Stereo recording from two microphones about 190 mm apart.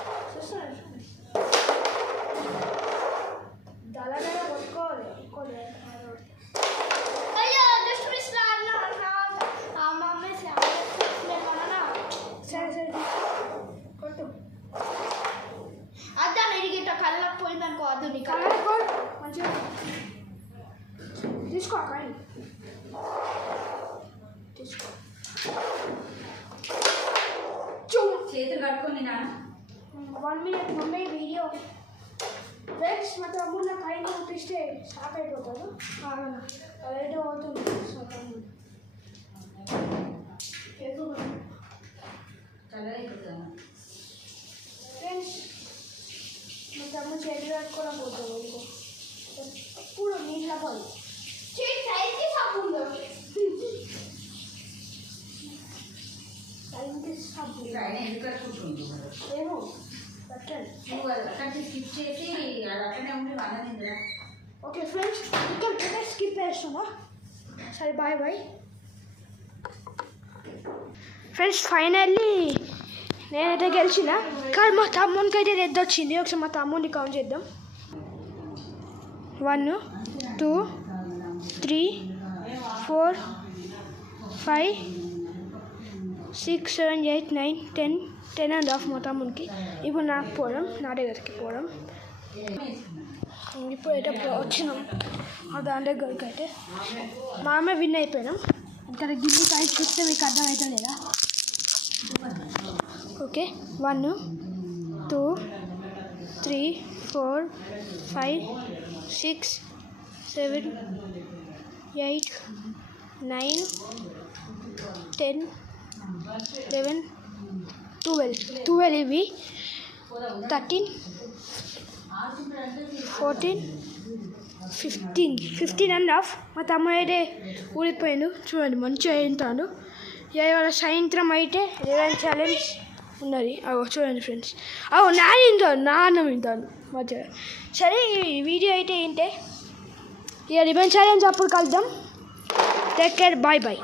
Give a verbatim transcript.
Stesso nessunissimo. Dalla gara col cole, il cole è una torta. E io adesso mi stanno, no, a mamma siamo, mi fanno, sei, sei, quanto? Ada America kalla poi dan ko aduni kalla ko manche disco kai disco chum చేతులు కట్టుకొని నాన్న one minute mummy video friends मतलब Munna kai ని ఉతిస్తే shock అయిపోతాడు ఆగన అదేదో అవుతుంది సోకము cake colour అయిపోతాను friends मतलब చేతులు కట్టుకోవడం పోతాడు ఇంకో పూర నీళ్ళ పోయి చేయి సైడ్కి సాపుందో సైడ్కి సాపు ఆయన ఎందుకు కట్టుకుంటుంది ఏమో కట్టండి నువ్వు అక్కడ స్కిప్ చేసి అక్కడనే ఉండి అన్నదిందిరా ఓకే ఫ్రెండ్స్ ఇక్కడ స్కిప్ చేస్తున్నా సరే బాయ్ బాయ్ ఫ్రెండ్స్ ఫైనల్లీ నేనైతే గెలిచిన కానీ మా తమ్మునికి అయితే రెడ్ వచ్చింది ఒకసారి మా తమ్ముడిని కౌంట్ చేద్దాం one two three four five six seven eight nine ten ten and half మా తమ్మునికి ఇప్పుడు నాకు పోవడం నా దగ్గరికి పోవడం ఇప్పుడు అయితే వచ్చినాం దాని దగ్గరికి అయితే మా అమ్మ విన్ అయిపోయినాం ఇక్కడ గిల్లి కాయ చూస్తే మీకు అర్థమవుతా లేదా okay one two three four five six seven eight nine ten eleven twelve twelve ఇవి thirteen fourteen fifteen fifteen and half మా తమ్ముడు అయితే ఊడిపోయాడు చూడండి మంచిగా అయింటాడు ఇవాళ సాయంత్రం అయితే రివెంజ్ ఛాలెంజ్ ఉన్నది అవు చూడండి ఫ్రెండ్స్ అవు నాన్న వింటాను నాన్న వింటాను మధ్య సరే ఈ వీడియో అయితే ఏంటే ఇక రివెంజ్ ఛాలెంజ్ అప్పుడు కలుద్దాం టేక్ కేర్ బాయ్ బాయ్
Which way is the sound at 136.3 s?
15° right (ahead or behind).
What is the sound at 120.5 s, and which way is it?
A woman's voice, 5° left (ahead or behind).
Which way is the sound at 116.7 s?
15° left (ahead or behind).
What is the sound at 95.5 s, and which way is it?
Speech, 5° right (ahead or behind).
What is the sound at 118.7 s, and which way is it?
A woman's voice, 15° left (ahead or behind).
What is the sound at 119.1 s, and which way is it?
Speech, 10° right (ahead or behind).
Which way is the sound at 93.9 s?
15° left (ahead or behind).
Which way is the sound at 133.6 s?
Centre (ahead or behind).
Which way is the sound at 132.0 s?
10° right (ahead or behind).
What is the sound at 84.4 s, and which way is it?
A woman's voice, 5° left (ahead or behind).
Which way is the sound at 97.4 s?
5° left (ahead or behind).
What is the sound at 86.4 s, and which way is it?
A woman's voice, centre (ahead or behind).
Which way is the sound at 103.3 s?
10° left (ahead or behind).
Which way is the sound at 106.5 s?
10° left (ahead or behind).